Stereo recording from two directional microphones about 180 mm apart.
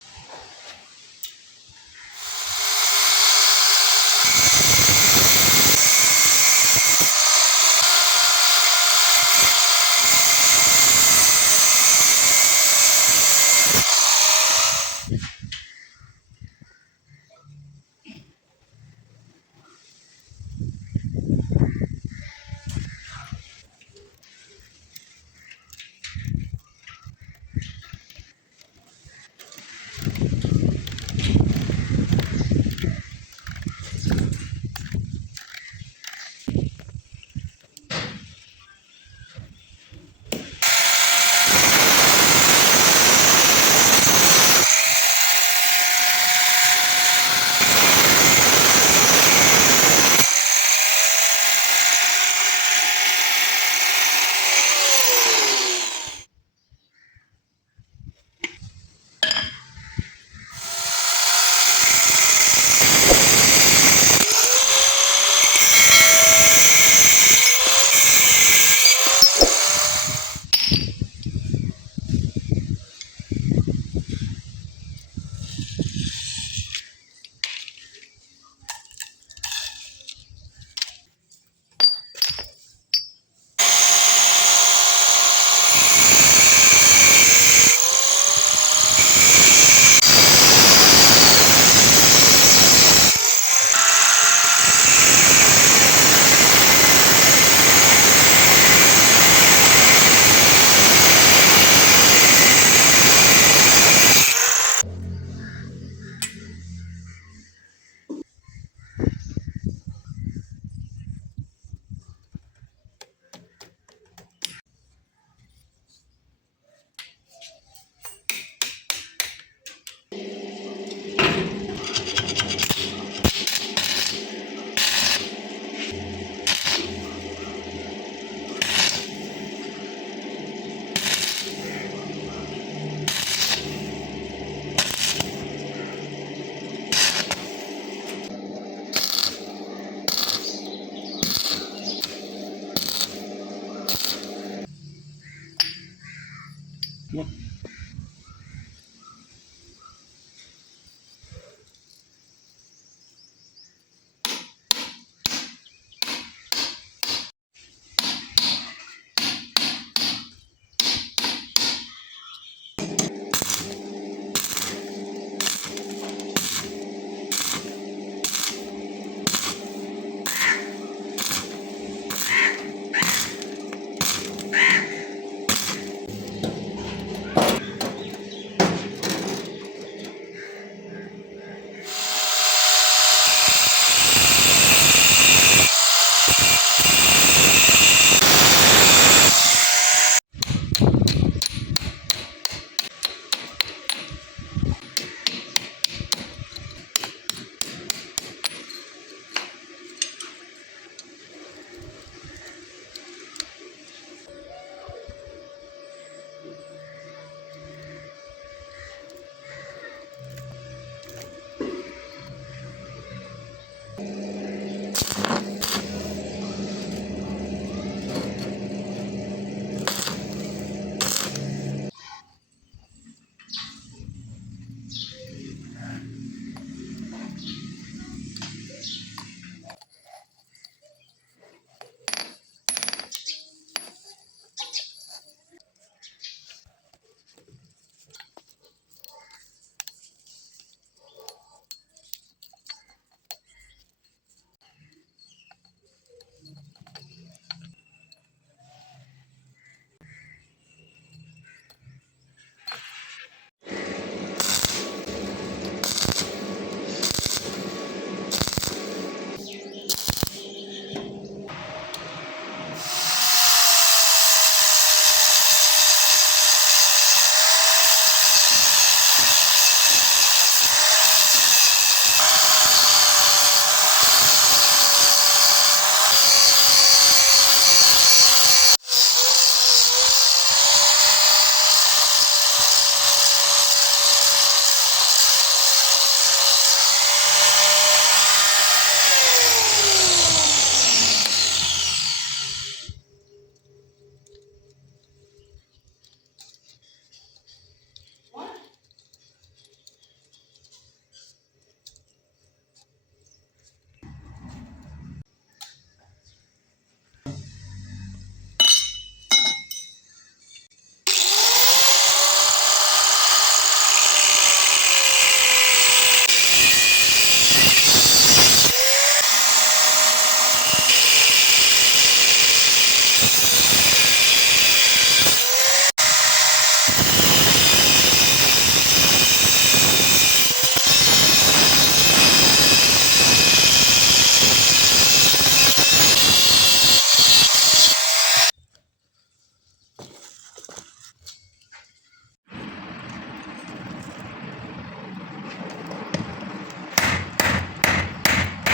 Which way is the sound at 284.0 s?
15° right (ahead or behind).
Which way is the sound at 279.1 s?
25° right (ahead or behind).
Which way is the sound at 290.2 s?
30° right (ahead or behind).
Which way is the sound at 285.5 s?
10° right (ahead or behind).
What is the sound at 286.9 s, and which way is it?
Hair dryer, 35° right (ahead or behind).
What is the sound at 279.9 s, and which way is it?
Dental drill, 25° right (ahead or behind).